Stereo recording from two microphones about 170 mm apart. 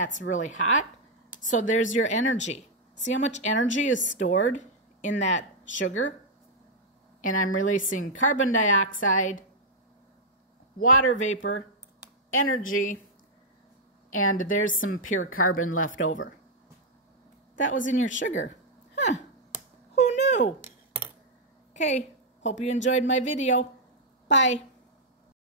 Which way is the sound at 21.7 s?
45° left (ahead or behind).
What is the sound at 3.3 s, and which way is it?
A woman's voice, 45° left (ahead or behind).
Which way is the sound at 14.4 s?
50° left (ahead or behind).